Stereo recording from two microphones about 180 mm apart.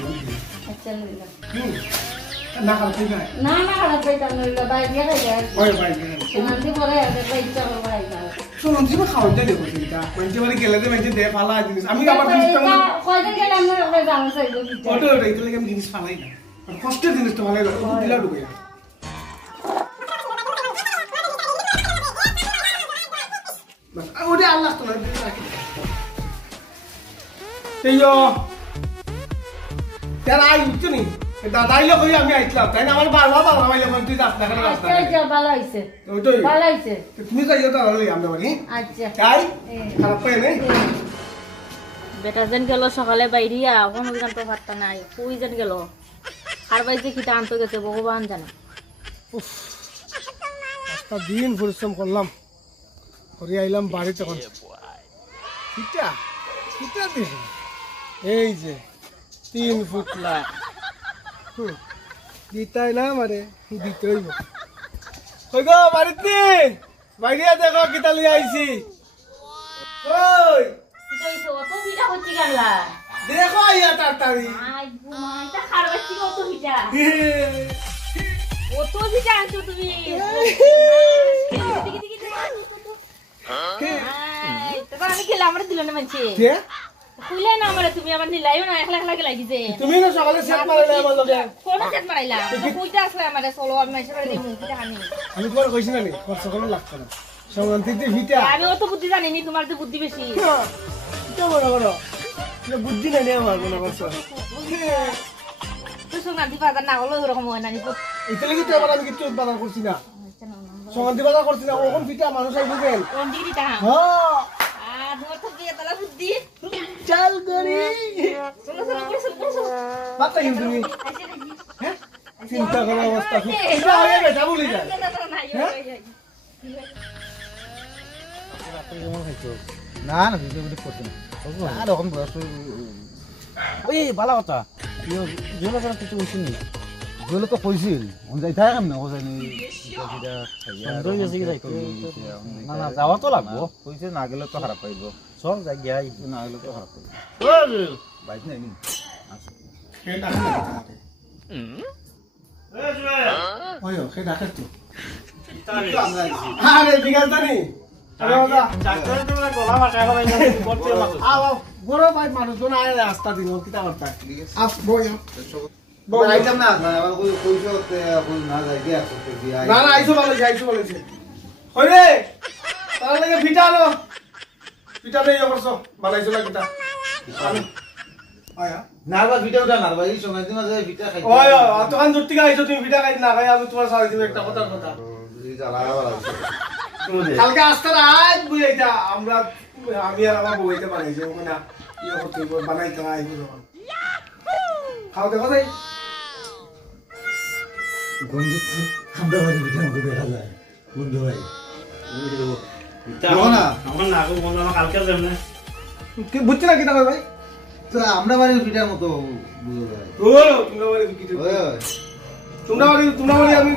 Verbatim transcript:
চল না খাওয়া ঠিক নাই না না খাওয়া পাইতাম না বাইরে গিয়ে যায় ওই বাইরে সুনন্দি পরে আগে বাইটা বাই না সুনন্দি বা খাওয়া দে দেখো চিন্তা মানে মানে গেলে দে মানে দে ফালা জিনিস আমি আবার সিস্টেম কয়দিন গেলে আমরা ওই জানা চাইবো ওটা ওটা এটা লাগে আমি জিনিস ফালাই না কষ্টের জিনিস তো ফালাই দাও দিলা ঢুকে বাস ওরে আল্লাহ তোমার রাখি তেইও যারা আই উঠছে নি দাদা আইলো কই আমি আইছিলাম তাই না আমার বারবার বাবা আইলো কোন তুই রাস্তা করে রাস্তা আচ্ছা ভালো হইছে ওইটাই ভালো হইছে তুমি যাইও তো হলো আমরা বাড়ি আচ্ছা তাই খারাপ পাই নাই বেটা যেন গেল সকালে বাইরিয়া কোন গান তো ভাতটা নাই কই যেন গেল আর বাইতে কিটা আনতে গেছে ভগবান জানে উফ একটা দিন পরিশ্রম করলাম করে আইলাম বাড়ি তখন কিটা কিটা দিছ এই যে তিন ফুট লাখ হুম দিতাই না মারে দিতে হইব কই গো বাড়িতে বাইরিয়া দেখো কিটা লই আইছি ওই কিটা অত বিটা হচ্ছি গালা দেখো আইয়া তাড়াতাড়ি আই বুমাইটা খারবাচ্ছি কত বিটা অত বিটা আনছো তুমি দেখি দেখি হ্যাঁ তো আমি খেলা আমরা দিল না মানছে কে কইলে না আমারে তুমি আবার নিলাইও না একলা একলা লাগি যে তুমি না সকালে সেট মারাইলা আমার লগে কোন সেট মারাইলা কইতা আসলে আমারে চলো আমি মাইছে করে দিমু কিটা হানি আমি কোন কইছি না নি কষ্ট করে লাগছ না সমান্তিতে ভিটা আমি অত বুদ্ধি জানি নি তোমার তো বুদ্ধি বেশি তো বড় বড় না বুদ্ধি নাই নে আমার কোন কষ্ট তুই সমান্তি বাজার না হলো এরকম হয় না নি এটা লাগি তো আবার আমি কিছু বাজার করছি না সমান্তি বাজার করছি না ওরকম ভিটা মানুষ আই বুঝেন কোন দিটা হ্যাঁ আ ধর তো বিয়ে তালা বুদ্ধি চল গরি চলো চলো চলো চলো বাতা ইউ তুমি হ্যাঁ চিন্তা করার অবস্থা এটা হয়ে গেছে বলি যা না না না না না ভিডিও ভিডিও করতে না আর রকম বয়স ওই ভালো কথা জেলা জেলা কিছু শুনি জেলা তো কইছিল অন যাই থাকে না ও জানি এটা সুন্দর গেছে কি রাখো না না যাওয়া তো লাগবো কইছে না গেলে তো খারাপ হইব সব জায়গায় না গেলে তো খারাপ হইব ওই বাইক নাই আছে কে ডাকে হুম এ জুয়ে ওই কে ডাকে তো আরে বিগাল জানি আরে ওদা ডাক্তার তুমি গলা মাটা গলা করতে মাতো আও বড় ভাই মানুষ জন আয় রাস্তা দিন কিটা করতা ঠিক আছে আপ বই বই আইতাম না আবার কই কইছো তে এখন না যাই দিয়া করতে দিয়া না না আইছো বলে যাইছো বলেছে কই রে তার লাগে ফিটালো ফিটা দেই করছো বানাইছো না কিটা আয়া না বা ভিডিও উঠা না ভাই সময় দিন মাঝে ভিটা খাই ওই ওই তখন দূর থেকে আইছো তুমি ভিটা খাই না খাই আমি তোমার সাথে দিব একটা কথা কথা এই জ্বালা লাগা কালকে আসতে রাত বুঝাইতা আমরা আমি আর আমার বইতে বানাইছি ওখানে ইয়ে করতে বানাইতে হয় এগুলো খাও দেখো যাই গন্ধ আমরা বাড়ি ভিতরে আমাকে দেখা যায় বন্ধু ভাই দেখো না আমার না গো বন্ধু আমার কালকে যাবে না কি বুঝছ না কি না ভাই তো আমরা বাড়ি ভিটার মতো বুঝো ভাই ও তোমরা বাড়ি কি ওই তোমরা বাড়ি তোমরা বাড়ি আমি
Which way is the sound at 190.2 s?
Centre (ahead or behind).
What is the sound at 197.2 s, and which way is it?
Harmonica, centre (ahead or behind).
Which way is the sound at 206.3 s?
15° left (ahead or behind).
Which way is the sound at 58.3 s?
5° left (ahead or behind).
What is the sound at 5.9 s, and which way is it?
A woman's voice, centre (ahead or behind).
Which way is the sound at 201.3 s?
Centre (ahead or behind).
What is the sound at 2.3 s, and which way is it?
A woman's voice, centre (ahead or behind).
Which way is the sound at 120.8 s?
Centre (ahead or behind).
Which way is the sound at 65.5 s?
5° left (ahead or behind).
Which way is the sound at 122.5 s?
Centre (ahead or behind).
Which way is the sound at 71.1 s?
Centre (ahead or behind).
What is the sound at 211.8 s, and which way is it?
A man's voice, centre (ahead or behind).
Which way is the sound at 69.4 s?
Centre (ahead or behind).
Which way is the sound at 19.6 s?
Centre (ahead or behind).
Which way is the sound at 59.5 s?
Centre (ahead or behind).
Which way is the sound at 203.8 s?
Centre (ahead or behind).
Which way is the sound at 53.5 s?
Centre (ahead or behind).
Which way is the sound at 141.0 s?
20° left (ahead or behind).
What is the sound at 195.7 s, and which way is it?
Music, centre (ahead or behind).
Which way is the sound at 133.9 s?
20° left (ahead or behind).